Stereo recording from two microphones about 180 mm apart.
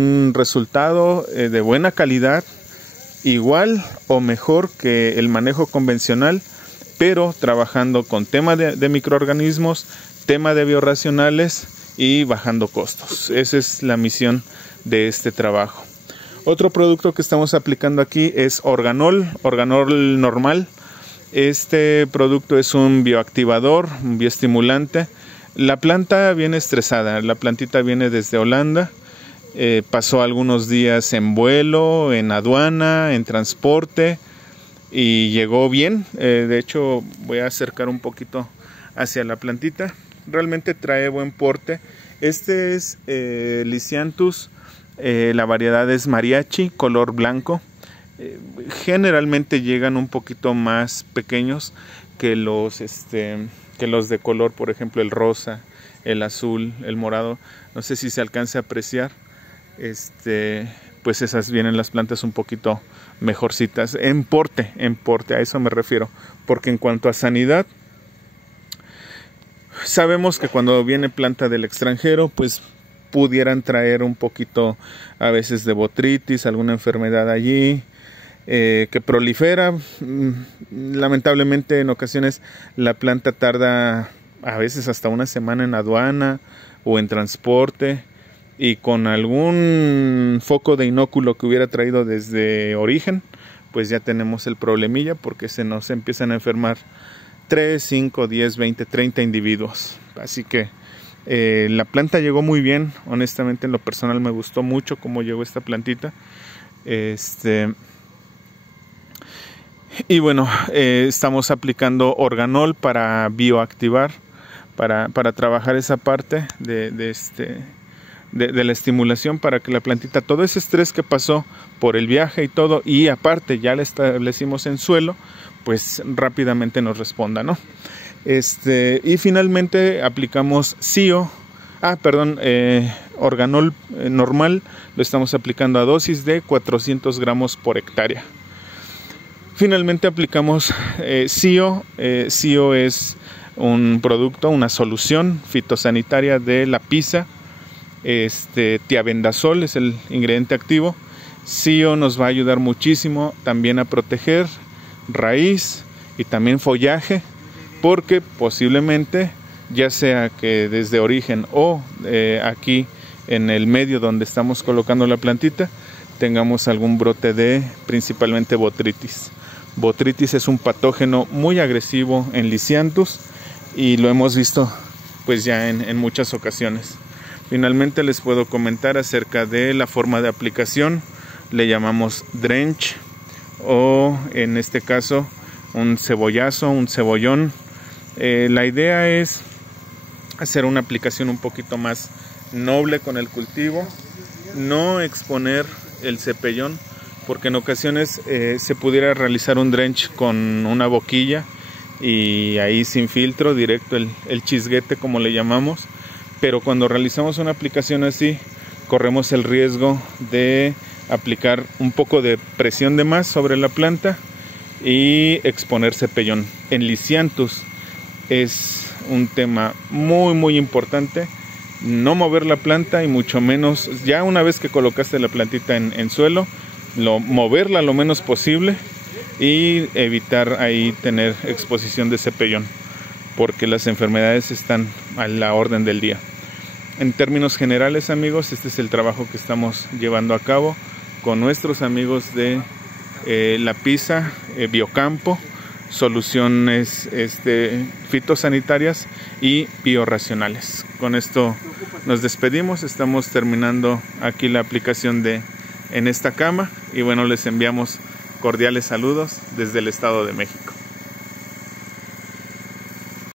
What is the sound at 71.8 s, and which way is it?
Speech, 30° right (ahead or behind).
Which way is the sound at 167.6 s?
10° right (ahead or behind).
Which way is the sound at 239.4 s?
10° right (ahead or behind).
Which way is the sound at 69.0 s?
Centre (ahead or behind).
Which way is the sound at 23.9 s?
5° right (ahead or behind).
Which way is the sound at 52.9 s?
5° right (ahead or behind).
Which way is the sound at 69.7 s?
5° right (ahead or behind).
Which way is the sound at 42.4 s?
20° left (ahead or behind).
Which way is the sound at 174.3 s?
20° right (ahead or behind).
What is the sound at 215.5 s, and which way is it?
A man's voice, 5° right (ahead or behind).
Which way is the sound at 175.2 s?
Centre (ahead or behind).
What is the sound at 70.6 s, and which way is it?
Speech, 20° right (ahead or behind).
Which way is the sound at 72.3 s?
45° right (ahead or behind).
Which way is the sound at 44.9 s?
Centre (ahead or behind).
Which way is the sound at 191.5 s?
5° right (ahead or behind).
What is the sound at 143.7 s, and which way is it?
Speech, 5° right (ahead or behind).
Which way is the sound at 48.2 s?
Centre (ahead or behind).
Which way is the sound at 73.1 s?
20° right (ahead or behind).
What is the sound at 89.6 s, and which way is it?
Speech, 25° right (ahead or behind).